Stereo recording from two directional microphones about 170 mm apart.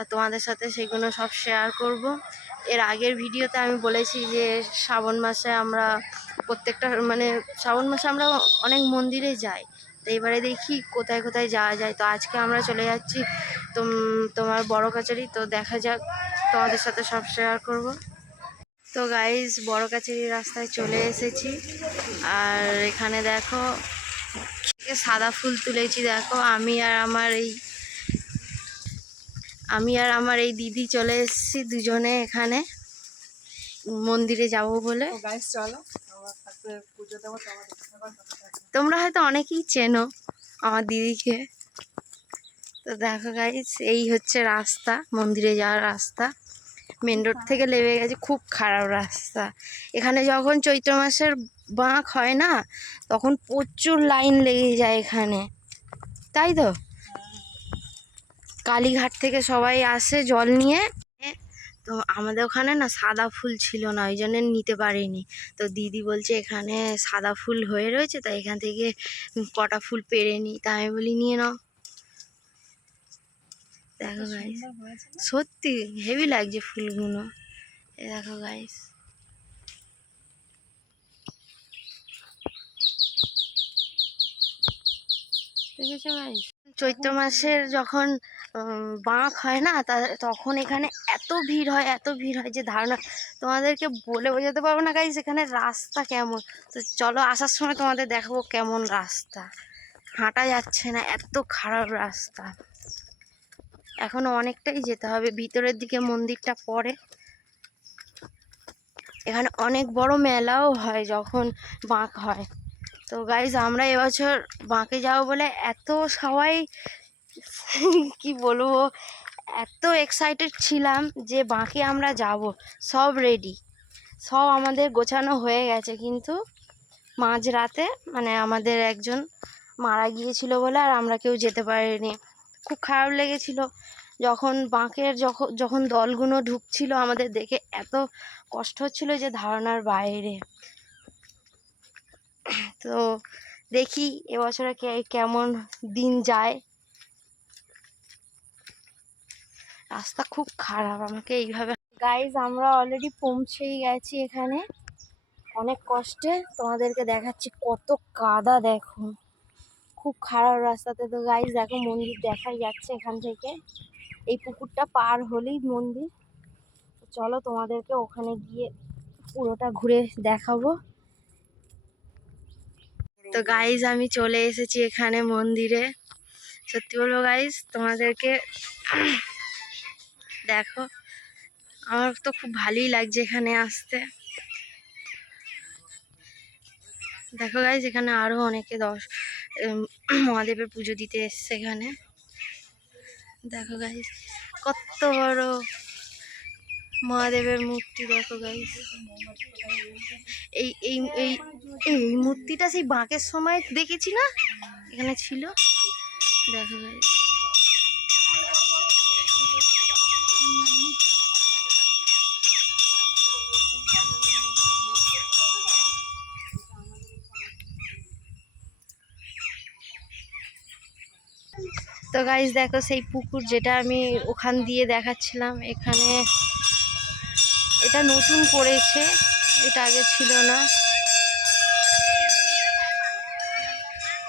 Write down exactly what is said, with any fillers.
তোমাদের সাথে সেগুলো সব শেয়ার করব। এর আগের ভিডিওতে আমি বলেছি যে শ্রাবণ মাসে আমরা প্রত্যেকটা মানে শ্রাবণ মাসে আমরা অনেক মন্দিরে যাই, তো এবারে দেখি কোথায় কোথায় যাওয়া যায়। তো আজকে আমরা চলে যাচ্ছি তো তোমার বড় কাছারি, তো দেখা যাক, তোমাদের সাথে সব শেয়ার করব। তো গাইজ বড় কাছারি রাস্তায় চলে এসেছি, আর এখানে দেখো সাদা ফুল তুলেছি। দেখো আমি আর আমার এই আমি আর আমার এই দিদি চলে এসেছি দুজনে এখানে মন্দিরে যাব বলে। তোমরা হয়তো অনেকেই চেনো আমার দিদিকে। তো দেখো গাইজ এই হচ্ছে রাস্তা, মন্দিরে যাওয়ার রাস্তা। মেন রোড থেকে লেবে গেছে, খুব খারাপ রাস্তা। এখানে যখন চৈত্র মাসের বাঁক হয় না, তখন প্রচুর লাইন লেগে যায় এখানে, তাই তো। কালীঘাট থেকে সবাই আসে জল নিয়ে, তো আমাদের ওখানে না সাদা ফুল ছিল না, ওই জন্য নিতে পারিনি। তো দিদি বলছে এখানে সাদা ফুল হয়ে রয়েছে, তাই এখান থেকে কটা ফুল পেরে নিই। তা আমি বলি নিয়ে নাও। দেখো গাইস সত্যি হেভি লাগছে ফুলগুলো, এ দেখো গাইস। দেখেছো গাইস, চৈত্র মাসের যখন বাঁক হয় না, তা তখন এখানে এত ভিড় হয়, এত ভিড় হয় যে ধারণা তোমাদেরকে বলে বোঝাতে পারবো না গাইস এখানে রাস্তা কেমন। তো চলো আসার সময় তোমাদের দেখাবো কেমন রাস্তা, হাঁটা যাচ্ছে না, এত খারাপ রাস্তা। এখনো অনেকটাই যেতে হবে, ভিতরের দিকে মন্দিরটা পড়ে। এখানে অনেক বড় মেলাও হয় যখন বাঁক হয়। তো গাইজ আমরা এবছর বাঁকে যাবো বলে এত সবাই কি বলবো, এত এক্সাইটেড ছিলাম যে বাঁকে আমরা যাব। সব রেডি, সব আমাদের গোছানো হয়ে গেছে, কিন্তু মাঝরাতে মানে আমাদের একজন মারা গিয়েছিল বলে আর আমরা কেউ যেতে পারিনি। খুব খারাপ লেগেছিল যখন বাঁকের যখন যখন দলগুলো ঢুকছিল, আমাদের দেখে এত কষ্ট হচ্ছিল যে ধারণার বাইরে। তো দেখি এবছরে কেমন দিন যায়। রাস্তা খুব খারাপ, আমাকে এইভাবে। গাইজ আমরা অলরেডি পৌঁছেই গেছি এখানে, অনেক কষ্টে। তোমাদেরকে দেখাচ্ছি কত কাদা, দেখো খুব খারাপ রাস্তাতে। তো গাইজ দেখো মন্দির দেখাই যাচ্ছে এখান থেকে, এই পুকুরটা পার হলেই মন্দির। চলো তোমাদেরকে ওখানে গিয়ে পুরোটা ঘুরে দেখাবো। তো গাইজ আমি চলে এসেছি এখানে মন্দিরে। সত্যি বলবো গাইজ তোমাদেরকে দেখো, আমার তো খুব ভালোই লাগছে এখানে আসতে। দেখো গাইজ এখানে আরো অনেকে দশ মহাদেবের পুজো দিতে এসছে এখানে। দেখো গাইজ কত বড় মহাদেবের মূর্তি, দেখো গাইজ। এই এই এই এই মূর্তিটা সেই বাঁকের সময় দেখেছি না, এখানে ছিল। দেখো গাইজ তো গাইজ দেখো সেই পুকুর যেটা আমি ওখান দিয়ে দেখাচ্ছিলাম, এখানে এটা নতুন করেছে, এটা আগে ছিল না।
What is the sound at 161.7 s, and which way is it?
A woman's voice, 5° right (ahead or behind).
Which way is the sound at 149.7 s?
5° right (ahead or behind).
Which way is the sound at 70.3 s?
5° right (ahead or behind).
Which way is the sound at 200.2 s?
5° right (ahead or behind).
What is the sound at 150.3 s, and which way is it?
A woman's voice, 10° right (ahead or behind).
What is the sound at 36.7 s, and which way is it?
Speech, centre (ahead or behind).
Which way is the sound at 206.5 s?
5° right (ahead or behind).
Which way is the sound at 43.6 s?
20° right (ahead or behind).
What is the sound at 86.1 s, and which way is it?
Speech, 5° left (ahead or behind).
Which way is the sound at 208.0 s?
60° right (ahead or behind).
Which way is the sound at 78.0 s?
5° right (ahead or behind).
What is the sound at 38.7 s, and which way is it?
Speech, 10° right (ahead or behind).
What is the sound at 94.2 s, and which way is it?
Speech, 5° right (ahead or behind).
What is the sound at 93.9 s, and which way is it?
Speech, 5° left (ahead or behind).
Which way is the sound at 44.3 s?
5° right (ahead or behind).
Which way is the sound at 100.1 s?
10° right (ahead or behind).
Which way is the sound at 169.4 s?
35° right (ahead or behind).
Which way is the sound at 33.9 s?
10° right (ahead or behind).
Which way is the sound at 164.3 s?
15° right (ahead or behind).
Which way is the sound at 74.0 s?
5° right (ahead or behind).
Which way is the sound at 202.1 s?
40° left (ahead or behind).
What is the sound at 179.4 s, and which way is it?
Music, 5° left (ahead or behind).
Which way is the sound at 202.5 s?
20° left (ahead or behind).